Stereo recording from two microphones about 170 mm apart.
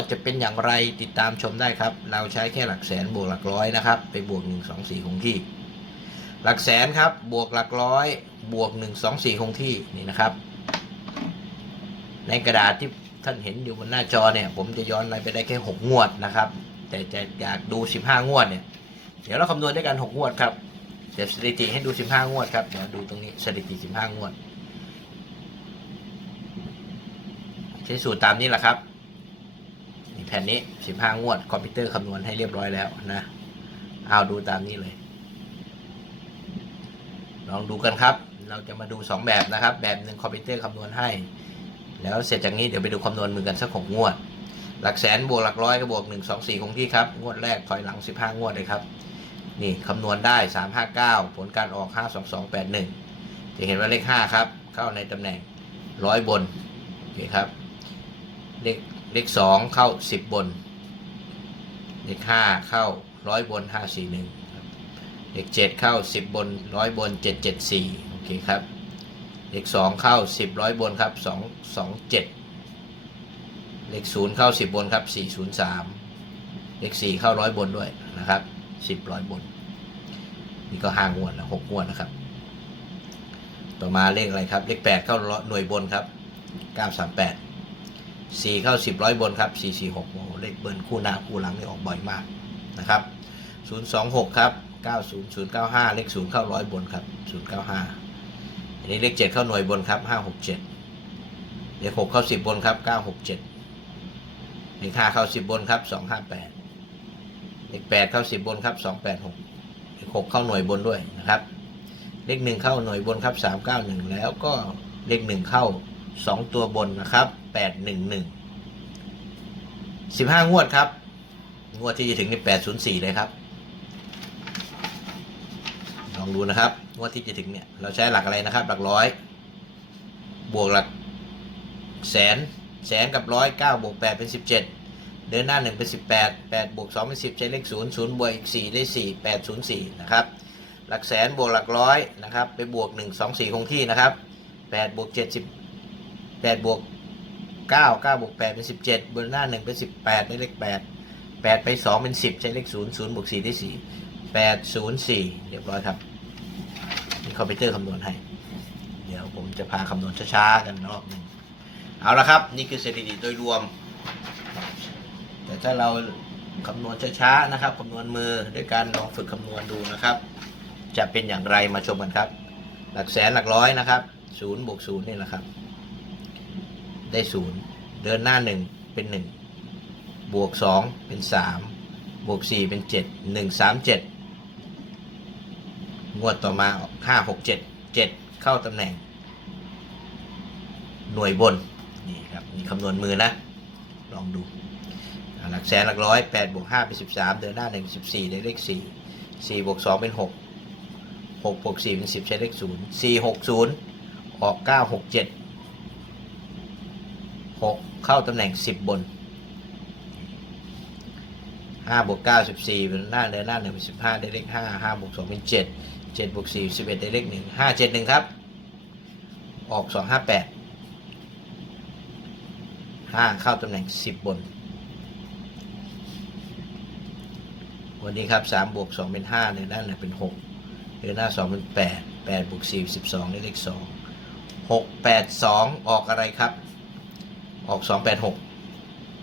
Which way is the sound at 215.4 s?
25° left (ahead or behind).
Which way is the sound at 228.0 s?
20° left (ahead or behind).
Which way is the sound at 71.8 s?
20° left (ahead or behind).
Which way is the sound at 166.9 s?
15° left (ahead or behind).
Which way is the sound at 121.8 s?
20° left (ahead or behind).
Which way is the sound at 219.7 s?
25° left (ahead or behind).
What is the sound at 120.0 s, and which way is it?
Speech, 20° left (ahead or behind).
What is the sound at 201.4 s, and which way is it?
A man's voice, 25° left (ahead or behind).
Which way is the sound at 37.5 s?
15° left (ahead or behind).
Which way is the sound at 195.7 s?
20° left (ahead or behind).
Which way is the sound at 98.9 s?
20° left (ahead or behind).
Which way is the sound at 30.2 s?
15° left (ahead or behind).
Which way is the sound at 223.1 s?
20° left (ahead or behind).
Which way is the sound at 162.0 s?
5° left (ahead or behind).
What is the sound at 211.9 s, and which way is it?
A man's voice, 20° left (ahead or behind).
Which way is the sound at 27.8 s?
20° left (ahead or behind).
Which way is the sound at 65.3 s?
20° left (ahead or behind).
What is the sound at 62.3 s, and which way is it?
Speech, 20° left (ahead or behind).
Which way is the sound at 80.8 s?
20° left (ahead or behind).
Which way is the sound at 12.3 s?
15° left (ahead or behind).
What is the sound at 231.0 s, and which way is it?
Speech, 20° left (ahead or behind).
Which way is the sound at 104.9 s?
20° left (ahead or behind).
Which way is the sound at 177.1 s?
25° left (ahead or behind).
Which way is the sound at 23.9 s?
15° left (ahead or behind).